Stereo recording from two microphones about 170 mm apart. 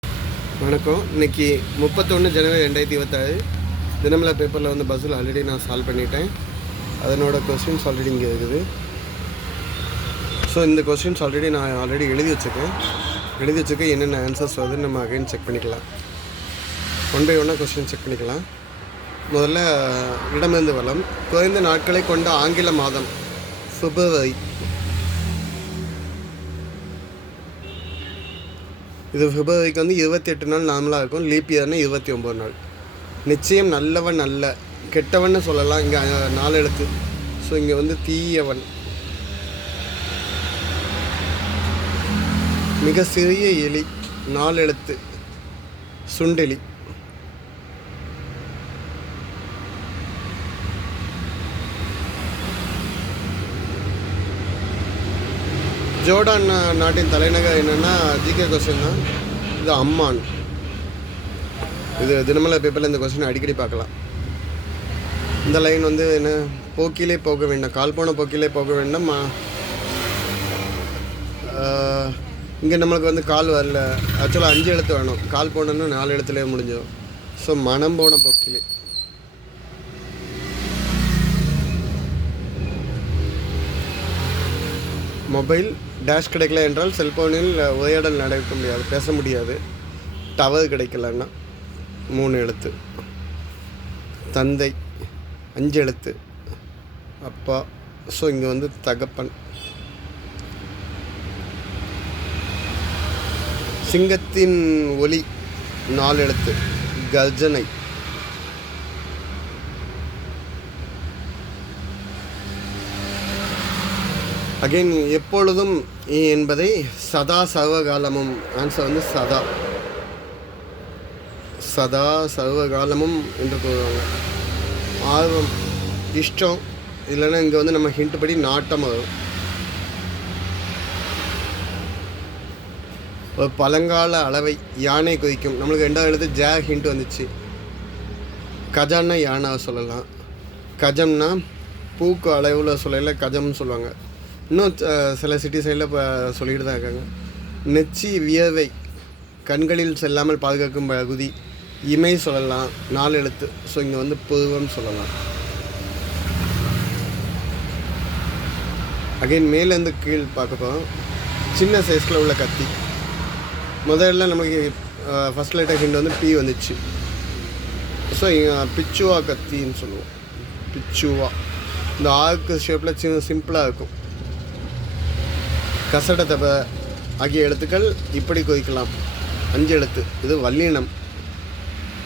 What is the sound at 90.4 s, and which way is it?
Speech, 20° right (ahead or behind).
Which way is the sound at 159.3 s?
25° right (ahead or behind).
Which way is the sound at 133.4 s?
25° right (ahead or behind).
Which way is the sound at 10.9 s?
40° right (ahead or behind).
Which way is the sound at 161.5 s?
20° right (ahead or behind).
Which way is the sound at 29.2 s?
20° right (ahead or behind).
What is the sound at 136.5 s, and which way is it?
Speech, 25° right (ahead or behind).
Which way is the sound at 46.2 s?
25° right (ahead or behind).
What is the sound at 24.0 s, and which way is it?
A man's voice, 20° right (ahead or behind).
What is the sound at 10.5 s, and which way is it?
A man's voice, 20° right (ahead or behind).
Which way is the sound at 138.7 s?
25° right (ahead or behind).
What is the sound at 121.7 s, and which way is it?
Speech, 25° right (ahead or behind).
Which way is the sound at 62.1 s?
20° right (ahead or behind).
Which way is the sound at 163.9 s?
20° right (ahead or behind).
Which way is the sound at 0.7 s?
50° right (ahead or behind).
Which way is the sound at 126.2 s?
25° right (ahead or behind).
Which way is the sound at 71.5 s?
20° right (ahead or behind).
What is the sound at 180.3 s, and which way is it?
Speech, 25° right (ahead or behind).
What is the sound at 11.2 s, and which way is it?
A man's voice, 15° right (ahead or behind).